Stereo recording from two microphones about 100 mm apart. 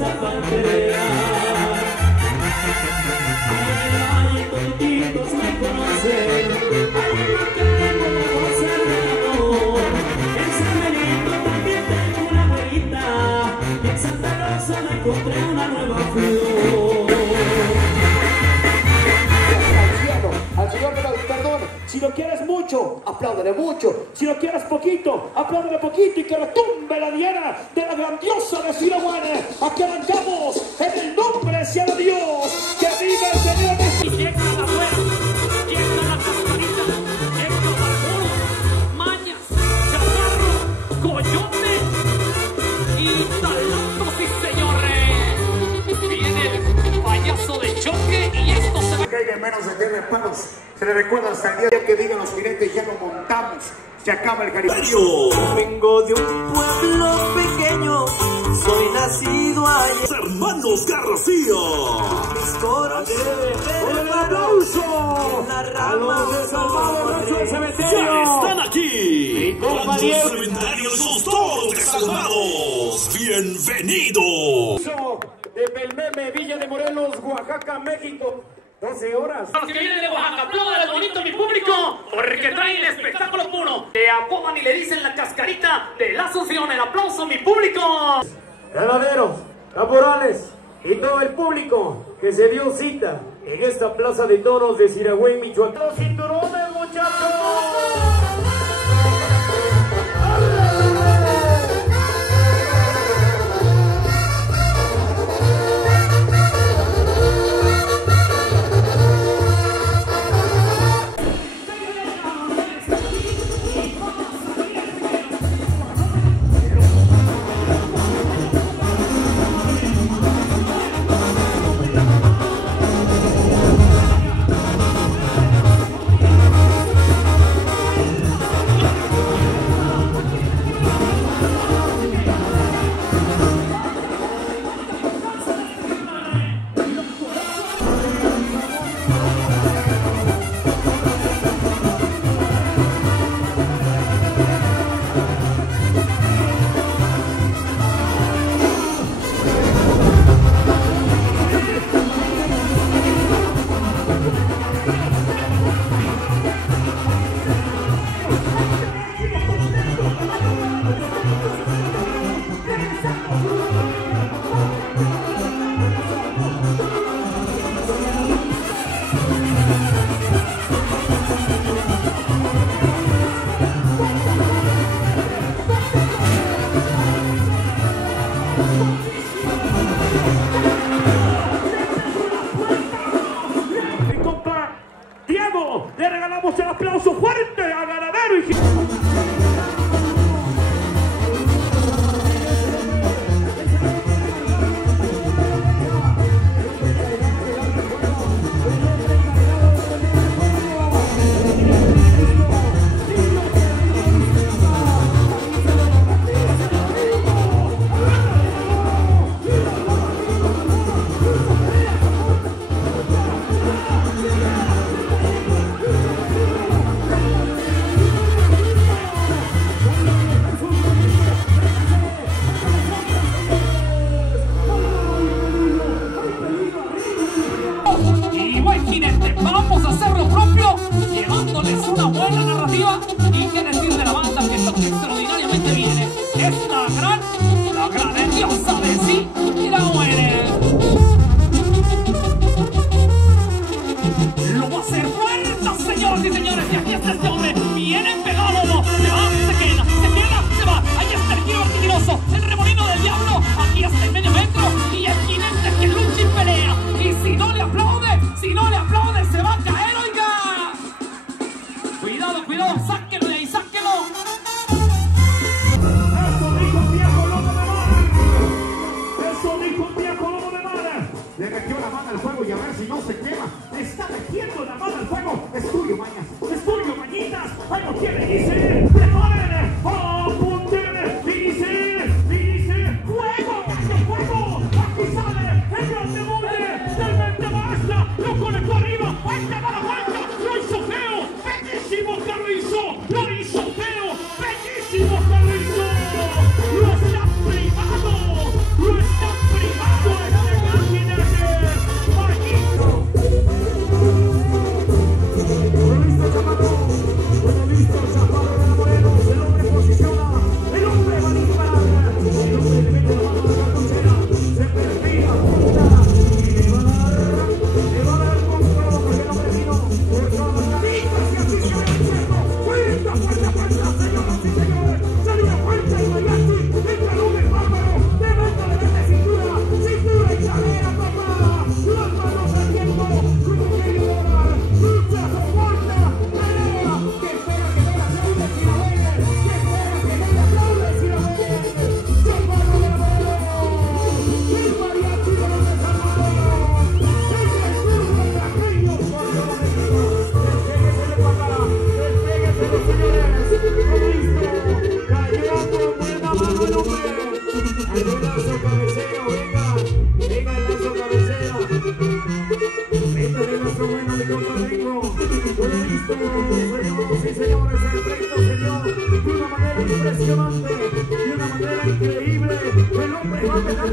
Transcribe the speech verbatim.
Encontré una nueva flor. Al cielo, al Señor de los perdón. Si lo quieres mucho, apláudele mucho. Si lo quieres poquito, apláudele poquito. Y que retumbe la diana de la grandiosa de Siraguane. Aquí arrancamos en el nombre sea de Dios. Que vive el Señor de Dios. Y llega la abuela, llega la cascarita, llega Balboro, Mañas, Chaparro, Coyote y Talantos y señores. De choque y esto se va a caer en menos de diez palos. Se le recuerda hasta el día que digan los jinetes, ya lo montamos, se acaba el cariño. Vengo de un pueblo pequeño, soy nacido allá. Los hermanos García. Mis coros ¡un aplauso! A los de Salvador del Cementerio. Ya están aquí. Los cementerios son todos salvados. Bienvenidos. De Pelmeme, Villa de Morelos, Oaxaca, México. doce horas. Los que vienen de Oaxaca, aplaudan bonito mi público, porque traen espectáculo puro. Le apodan y le dicen la cascarita de la Asunción. El aplauso mi público. Ganaderos, caporales y todo el público que se dio cita en esta plaza de toros de Siragüey, Michoacán. Los cinturones, muchachos. Le regalamos el aplauso fuerte. Ganadero y... Vamos a hacer lo propio, llevándoles una buena narrativa y qué decir de la banda que toca extraordinariamente viene. Es la gran, la gran endiosa de sí y la muere. Lo va a hacer fuerte, señores y señores, y aquí está este hombre, viene pegado, se va, se queda, se queda, se va. Ahí está el giro vertiginoso, el remolino del diablo, aquí hasta el medio metro, y el jinete que lucha y pelea, y si no le aplaude, si no le aplaude, se va a caer, oiga. Cuidado, cuidado, sáquenlo de ahí, sáquenlo. Eso dijo un día Colomo de Mar. Eso dijo un día Colomo de Mar. Le metió la mano al fuego y a ver si no se quema. Le está metiendo la mano al fuego. Es tuyo, mañas. Es tuyo, mañitas. Ahí lo tiene, dice. Preparen. Apunten. Dice, dice. Fuego, fuego. Aquí sale el grande hombre del mente maestra. Lo conectó arriba. Ahí te va la vuelta. Lo hizo feo. Bellísimo que lo hizo. Lo hizo feo. Bellísimo que lo hizo. Lo está privado. Lo está privado este gran jinete. Mañito. Bueno, listo, Chaparro. Bueno, listo, Chaparro de Morelos. El hombre posiciona. El hombre va a disparar. El hombre le mete la mano a la cartuchera. Se perfila, apunta. Y le va a dar. Le va a dar con todo porque el hombre vino por todas las vistas y así se ve el cielo. Fuerza, fuerza, fuerza, señoras y señores. Salió una fuerza y mariachi. Entra el hombre bárbaro. De venta, de venta, cintura. Cintura y cadera, papá. Las manos al viento. Como quiere volar. Lucha, soporta. Pelea. Que espera que no le aplaude si la ven. Que espera que no le aplaude si la ven. Chaparro de Morelos. El mariachi de los desarmados. El desnudo trajeño por los mexicanos. Despéguese de papá. Despéguese de señores. Listo. Cayó con buena mano el hombre. Cayó el lazo cabecero. Venga. Venga el lazo cabecero. Métale el lazo bueno de Cotarengo. Bueno, listo. Señoras y señores, el pleito se dio de una manera impresionante, de una manera increíble. El hombre va a pegar.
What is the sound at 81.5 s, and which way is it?
A man's voice, 25° left (ahead or behind).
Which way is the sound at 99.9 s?
50° left (ahead or behind).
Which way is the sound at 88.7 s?
45° left (ahead or behind).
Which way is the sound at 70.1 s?
10° left (ahead or behind).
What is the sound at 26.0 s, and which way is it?
Speech, 50° left (ahead or behind).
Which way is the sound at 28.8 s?
55° left (ahead or behind).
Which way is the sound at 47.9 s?
Centre (ahead or behind).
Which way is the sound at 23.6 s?
60° left (ahead or behind).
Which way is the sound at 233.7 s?
45° right (ahead or behind).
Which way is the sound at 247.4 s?
10° left (ahead or behind).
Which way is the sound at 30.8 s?
25° left (ahead or behind).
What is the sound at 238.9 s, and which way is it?
Music, 20° left (ahead or behind).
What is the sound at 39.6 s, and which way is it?
Music, 25° left (ahead or behind).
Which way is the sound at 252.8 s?
75° right (ahead or behind).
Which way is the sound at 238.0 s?
45° right (ahead or behind).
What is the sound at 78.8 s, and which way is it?
A man's voice, 20° left (ahead or behind).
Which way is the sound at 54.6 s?
25° left (ahead or behind).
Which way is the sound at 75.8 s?
15° right (ahead or behind).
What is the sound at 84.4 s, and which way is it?
A woman's voice, 25° left (ahead or behind).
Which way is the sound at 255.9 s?
10° left (ahead or behind).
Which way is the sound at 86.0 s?
15° left (ahead or behind).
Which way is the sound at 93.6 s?
45° left (ahead or behind).